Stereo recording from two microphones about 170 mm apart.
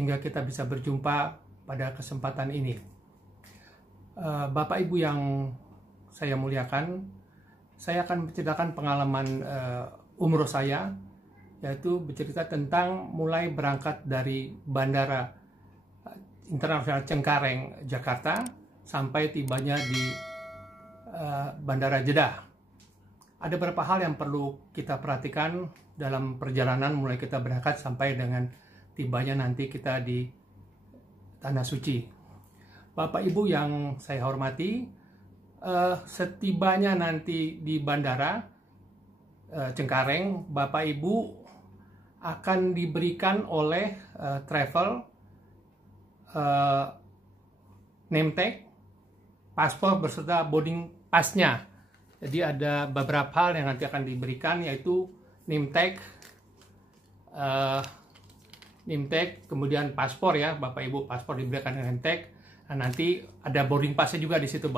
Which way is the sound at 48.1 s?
15° right (ahead or behind).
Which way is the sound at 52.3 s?
5° left (ahead or behind).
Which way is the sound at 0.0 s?
15° right (ahead or behind).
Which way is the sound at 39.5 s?
15° right (ahead or behind).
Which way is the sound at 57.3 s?
10° right (ahead or behind).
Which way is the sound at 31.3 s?
15° right (ahead or behind).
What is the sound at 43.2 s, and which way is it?
Speech, 15° right (ahead or behind).